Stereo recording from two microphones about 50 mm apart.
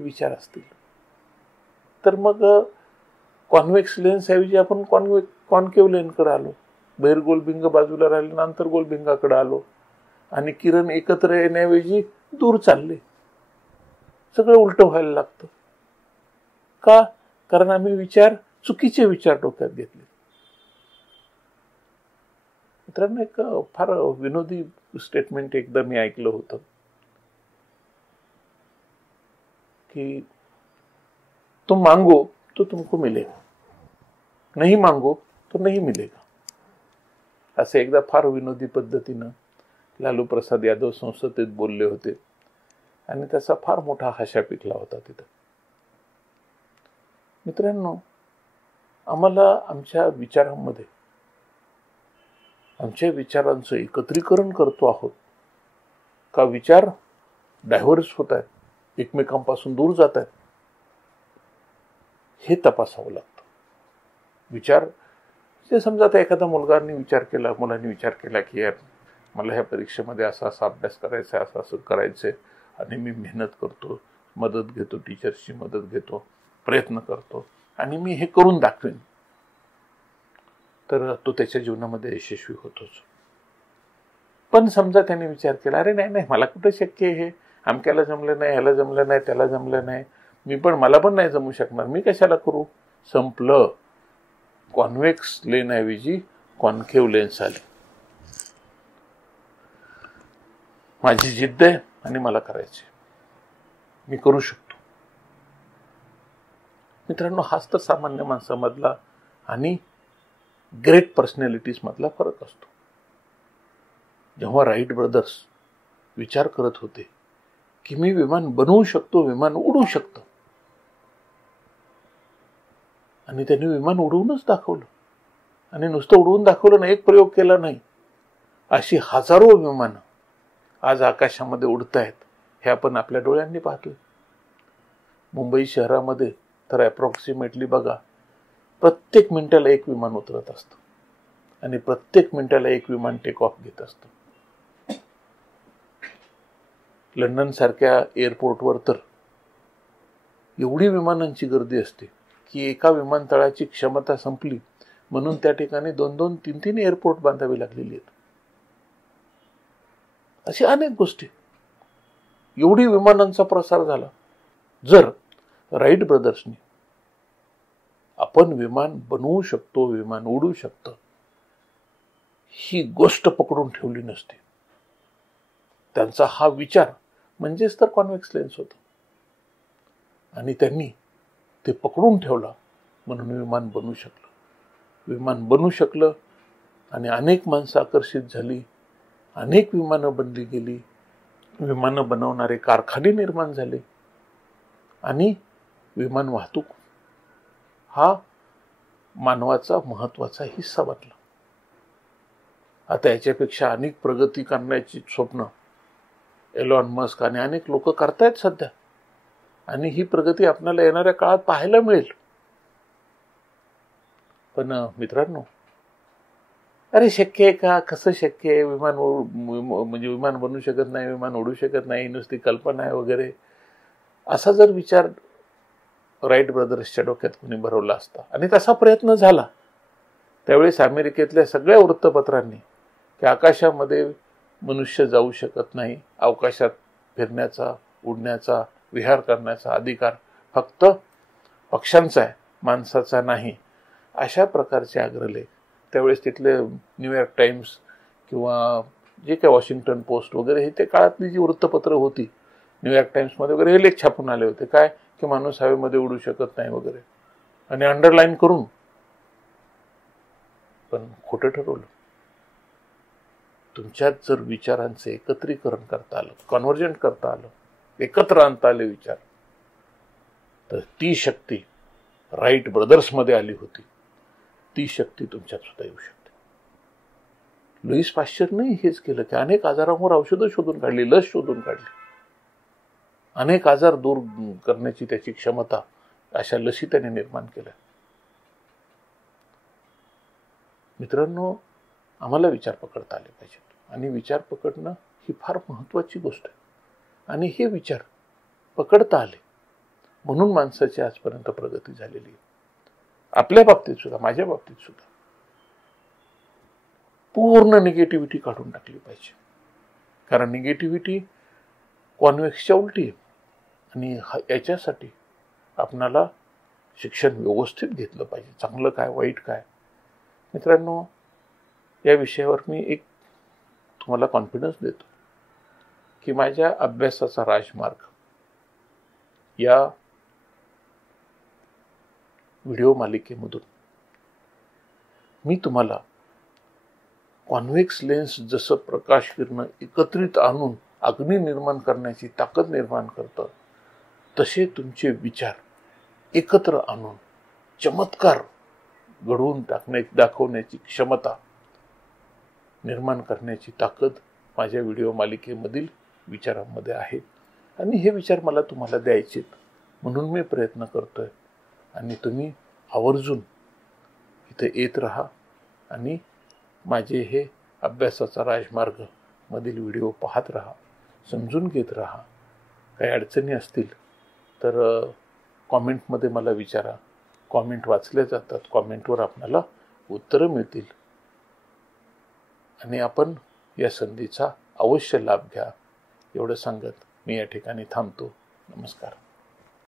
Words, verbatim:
विचार असतील तर मग कॉन्व्हेक्स लेन्स ऐवजी आपण कॉन्व्हे कॉन्केव्ह लेन्सकडे आलो, बहिर्गोलभिंग बाजूला राहिले नंतर गोलभिंगाकडे आलो आणि किरण एकत्र येण्याऐवजी दूर चालले. सगळं उलट व्हायला लागतं का? कारण आम्ही विचार चुकीचे विचार डोक्यात घेतले. मित्रांनो, एक फार विनोदी स्टेटमेंट एकदा मी ऐकलं होतं कि तुम मांगो तो तुमको मिलेगा, नहीं मांगो तो नहीं मिलेगा. असं एकदा फार विनोदी पद्धतीनं लालू प्रसाद यादव संसदेत बोलले होते आणि त्याचा फार मोठा हाशा पिकला होता तिथं. मित्रांनो, आम्हाला आमच्या विचारांमध्ये आमच्या विचारांचं एकत्रीकरण करतो आहोत का विचार डायव्हर्स होत आहेत, एकमेकांपासून दूर जात आहेत, हे तपासावं लागतं. विचार ते समजा आता एखादा मुलगांनी विचार केला, मुलांनी विचार केला की यार मला ह्या परीक्षेमध्ये असा असा अभ्यास करायचा आहे, असं असं करायचंय आणि मी मेहनत करतो, मदत घेतो, टीचर्सची मदत घेतो, प्रयत्न करतो आणि मी हे करून दाखवेन, तर तो त्याच्या जीवनामध्ये यशस्वी होतोच. पण समजा त्याने विचार केला अरे नाही नाही मला कुठं शक्य आहे, हे आमक्याला जमलं नाही, ह्याला जमलं नाही, त्याला जमलं नाही, मी पण मला पण नाही जमू शकणार, मी कशाला करू, संपलं. कॉन्व्हेक्स लेन ऐवजी कॉन्केव्ह लेन्स आले. माझी जिद्द आहे आणि मला करायचे, मी करू शकतो. मित्रांनो, हाच तर सामान्य माणसामधला आणि ग्रेट पर्सनॅलिटीज मधला फरक असतो. जेव्हा राईट ब्रदर्स विचार करत होते की मी विमान बनवू शकतो, विमान उडू शकतो, आणि त्यांनी विमान उडवूनच दाखवलं. आणि नुसतं उडवून दाखवलं नाही, एक प्रयोग केला नाही, अशी हजारो विमानं आज आकाशामध्ये उडतायत हे आपण आपल्या डोळ्यांनी पाहतोय. मुंबई शहरामध्ये तर अप्रॉक्सिमेटली बघा प्रत्येक मिनिटाला एक विमान उतरत असतं आणि प्रत्येक मिनिटाला एक विमान टेक ऑफ घेत असतं. लंडन सारख्या एअरपोर्टवर तर एवढी विमानांची गर्दी असते की एका विमानतळाची क्षमता संपली म्हणून त्या ठिकाणी दोन दोन तीन तीन एअरपोर्ट बांधावी लागलेली आहेत. अशी अनेक गोष्टी, एवढी विमानांचा प्रसार झाला. जर राईट ब्रदर्सनी आपण विमान बनवू शकतो, विमान उडू शकतं ही गोष्ट पकडून ठेवली नसते, त्यांचा हा विचार म्हणजेच तर कॉन्व्हेक्स लेन्स होता आणि त्यांनी ते पकडून ठेवला म्हणून विमान बनवू शकलं. विमान बनवू शकलं आणि अनेक माणसं आकर्षित झाली, अनेक विमानं बनली गेली, विमानं बनवणारे कारखाने निर्माण झाले आणि विमान वाहतूक हा मानवाचा महत्वाचा हिस्सा बनला. आता याच्यापेक्षा अनेक प्रगती करण्याची स्वप्न एलॉन मस्क आणि अनेक लोक करतायत सध्या आणि ही प्रगती आपल्याला येणाऱ्या काळात पाहायला मिळेल. पण मित्रांनो, अरे शक्य आहे का? कसं शक्य आहे? विमान म्हणजे विमान बनवू शकत नाही, विमान उडू शकत नाही, नुसती कल्पना आहे वगैरे, असा जर विचार राईट ब्रदर्सच्या डोक्यात कोणी भरवला असता आणि तसा प्रयत्न झाला, त्यावेळेस अमेरिकेतल्या सगळ्या वृत्तपत्रांनी की आकाशामध्ये मनुष्य जाऊ शकत नाही, अवकाशात फिरण्याचा, उडण्याचा, विहार करण्याचा अधिकार फक्त पक्ष्यांचा आहे, माणसाचा नाही, अशा प्रकारचे अग्रलेख त्यावेळेस तिथले न्यूयॉर्क टाइम्स किंवा जे काही वॉशिंग्टन पोस्ट वगैरे ही त्या काळातली जी वृत्तपत्र होती, न्यूयॉर्क टाइम्समध्ये वगैरे हे लेख छापून आले होते, काय की माणूस हवेमध्ये उडू शकत नाही वगैरे, आणि अंडरलाईन करून. पण खोटं ठरवलं. तुमच्यात जर विचारांचं एकत्रीकरण करता आलं, कॉन्व्हर्जंट करता आलं, एकत्र आणता आले विचार, तर ती शक्ती राईट ब्रदर्समध्ये आली होती, ती शक्ती तुमच्यात सुद्धा येऊ शकते. लुईस पाश्चरने हेच केलं की अनेक आजारांवर औषधं शोधून काढली, लस शोधून काढली, अनेक आजार दूर करण्याची त्याची क्षमता, अशा लसी त्याने निर्माण केल्या. मित्रांनो, आम्हाला विचार पकडता आले पाहिजेत आणि विचार पकडणं ही फार महत्वाची गोष्ट आहे. आणि हे विचार पकडता आले म्हणून माणसाची आजपर्यंत प्रगती झालेली आहे. आपल्या बाबतीत सुद्धा, माझ्या बाबतीत सुद्धा पूर्ण निगेटिव्हिटी काढून टाकली पाहिजे, कारण निगेटिव्हिटी कॉन्व्हेक्सच्या उलटी आहे. आणि याच्यासाठी आपणाला शिक्षण व्यवस्थित घेतलं पाहिजे, चांगलं काय वाईट काय. मित्रांनो, या विषयावर मी एक तुम्हाला कॉन्फिडन्स देतो की माझ्या अभ्यासाचा राजमार्ग या व्हिडिओ मालिकेमधून मी तुम्हाला कॉन्व्हेक्स लेन्स जसं प्रकाश किरण एकत्रित आणून अग्नी निर्माण करण्याची ताकद निर्माण करतं, तसे तुमचे विचार एकत्र आणून चमत्कार घडवून टाकण्याची, दाखवण्याची क्षमता निर्माण करण्याची ताकद माझ्या व्हिडिओ मालिकेमधील विचारांमध्ये आहे. आणि हे विचार मला तुम्हाला द्यायचे म्हणून मी प्रयत्न करतोय. आणि तुम्ही आवर्जून इथे येत राहा आणि माझे हे अभ्यासाचा राजमार्ग मधील व्हिडिओ पाहत राहा, समजून घेत राहा. काही अडचणी असतील तर कॉमेंटमध्ये मला विचारा. कॉमेंट वाचले जातात, कॉमेंटवर आपल्याला उत्तरं मिळतील. आणि आपण या संधीचा अवश्य लाभ घ्या, एवढं सांगत मी या ठिकाणी थांबतो. नमस्कार.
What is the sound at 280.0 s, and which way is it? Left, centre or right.
Speech, left.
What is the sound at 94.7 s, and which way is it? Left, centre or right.
Speech, left.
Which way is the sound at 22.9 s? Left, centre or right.
Left.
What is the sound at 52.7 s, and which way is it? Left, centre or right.
Speech, left.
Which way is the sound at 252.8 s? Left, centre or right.
Left.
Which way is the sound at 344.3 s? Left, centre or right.
Left.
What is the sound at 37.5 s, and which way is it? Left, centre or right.
Speech, left.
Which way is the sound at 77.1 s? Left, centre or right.
Centre.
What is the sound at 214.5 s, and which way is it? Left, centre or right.
Speech, left.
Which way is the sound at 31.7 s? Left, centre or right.
Left.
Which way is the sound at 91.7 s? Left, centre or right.
Left.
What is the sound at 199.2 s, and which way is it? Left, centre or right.
Speech, centre.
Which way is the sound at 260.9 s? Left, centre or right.
Left.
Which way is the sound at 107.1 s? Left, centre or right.
Left.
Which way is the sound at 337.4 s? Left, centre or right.
Centre.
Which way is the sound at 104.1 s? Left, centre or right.
Left.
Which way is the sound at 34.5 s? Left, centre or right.
Left.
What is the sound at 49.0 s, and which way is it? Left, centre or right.
Speech, left.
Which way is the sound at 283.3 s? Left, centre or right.
Left.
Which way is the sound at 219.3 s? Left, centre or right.
Left.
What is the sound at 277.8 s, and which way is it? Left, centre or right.
Speech, left.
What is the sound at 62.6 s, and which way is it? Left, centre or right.
Speech, left.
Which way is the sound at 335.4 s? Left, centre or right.
Centre.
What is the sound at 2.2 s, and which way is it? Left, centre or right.
Speech, left.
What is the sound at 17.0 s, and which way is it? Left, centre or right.
Speech, left.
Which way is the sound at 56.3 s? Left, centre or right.
Left.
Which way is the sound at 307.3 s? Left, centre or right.
Left.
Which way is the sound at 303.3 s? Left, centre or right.
Left.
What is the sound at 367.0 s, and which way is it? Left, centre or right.
Speech, left.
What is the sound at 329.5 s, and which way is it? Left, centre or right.
Speech, left.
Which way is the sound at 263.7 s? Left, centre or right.
Left.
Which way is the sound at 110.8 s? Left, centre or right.
Centre.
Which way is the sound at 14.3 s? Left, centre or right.
Left.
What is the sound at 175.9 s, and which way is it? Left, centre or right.
Speech, left.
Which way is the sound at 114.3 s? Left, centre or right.
Left.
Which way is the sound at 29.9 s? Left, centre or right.
Left.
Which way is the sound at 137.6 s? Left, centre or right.
Centre.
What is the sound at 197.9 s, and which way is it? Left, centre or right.
Speech, left.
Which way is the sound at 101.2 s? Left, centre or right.
Left.